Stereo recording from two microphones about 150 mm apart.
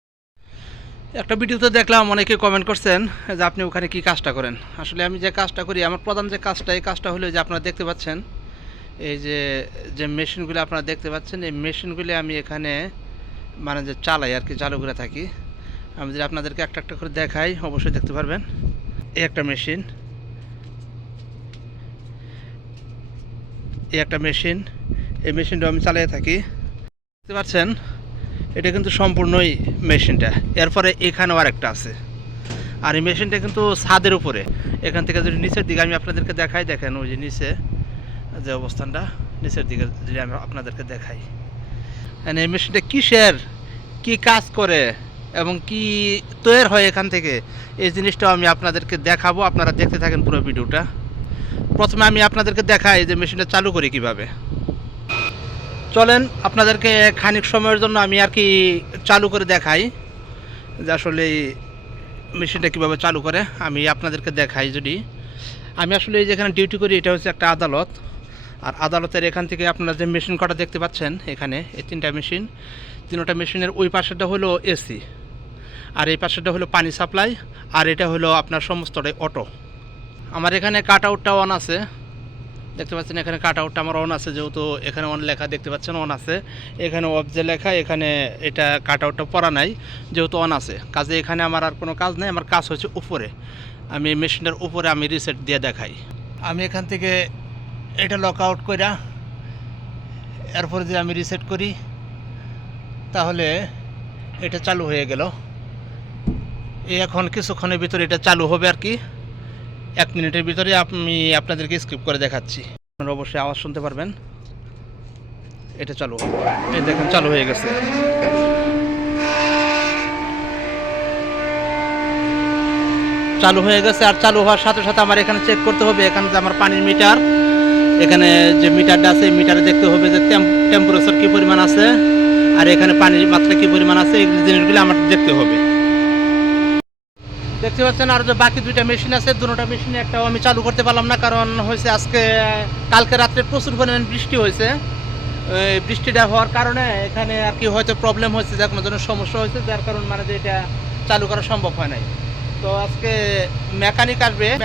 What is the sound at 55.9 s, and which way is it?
Speech, 10° left (ahead or behind).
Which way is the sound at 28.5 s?
10° right (ahead or behind).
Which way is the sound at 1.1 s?
Centre (ahead or behind).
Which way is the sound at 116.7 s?
Centre (ahead or behind).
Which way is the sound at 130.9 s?
Centre (ahead or behind).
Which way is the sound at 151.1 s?
5° left (ahead or behind).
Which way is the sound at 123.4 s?
5° left (ahead or behind).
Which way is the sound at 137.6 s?
10° right (ahead or behind).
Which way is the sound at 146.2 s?
10° left (ahead or behind).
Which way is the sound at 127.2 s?
35° right (ahead or behind).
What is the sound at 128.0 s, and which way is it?
A man's voice, centre (ahead or behind).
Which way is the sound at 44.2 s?
5° left (ahead or behind).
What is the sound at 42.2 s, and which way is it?
Speech, 5° left (ahead or behind).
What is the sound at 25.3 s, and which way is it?
Speech, 20° right (ahead or behind).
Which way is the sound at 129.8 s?
40° right (ahead or behind).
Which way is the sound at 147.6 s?
Centre (ahead or behind).